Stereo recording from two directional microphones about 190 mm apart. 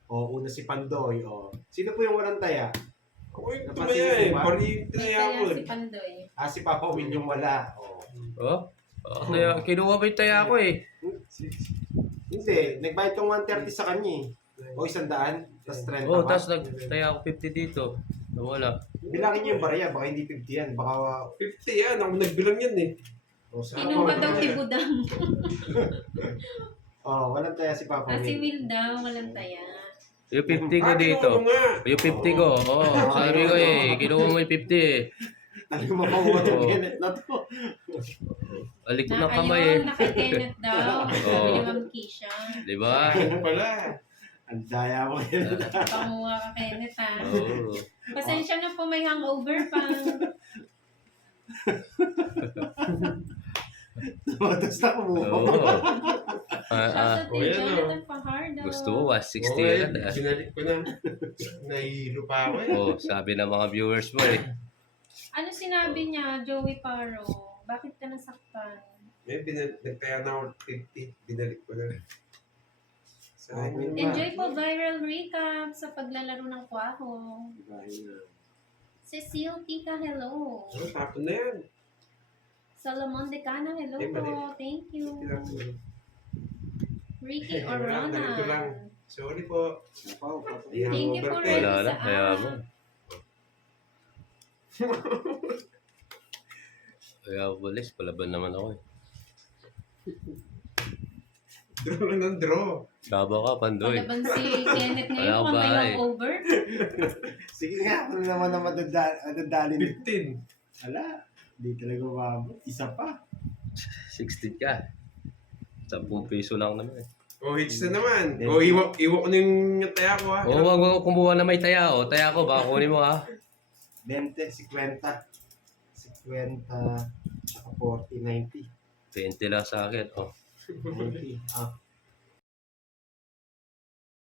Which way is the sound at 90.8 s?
30° right (ahead or behind).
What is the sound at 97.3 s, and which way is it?
Speech, 60° left (ahead or behind).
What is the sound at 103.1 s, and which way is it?
Speech, 65° left (ahead or behind).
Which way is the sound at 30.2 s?
60° left (ahead or behind).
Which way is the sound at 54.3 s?
30° right (ahead or behind).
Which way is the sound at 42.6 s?
60° left (ahead or behind).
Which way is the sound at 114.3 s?
55° left (ahead or behind).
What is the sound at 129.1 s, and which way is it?
A man's voice, 55° left (ahead or behind).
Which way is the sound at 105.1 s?
55° left (ahead or behind).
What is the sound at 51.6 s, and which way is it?
Speech, 30° right (ahead or behind).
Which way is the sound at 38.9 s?
60° left (ahead or behind).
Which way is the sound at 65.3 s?
35° right (ahead or behind).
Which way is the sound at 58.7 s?
60° left (ahead or behind).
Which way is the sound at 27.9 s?
30° right (ahead or behind).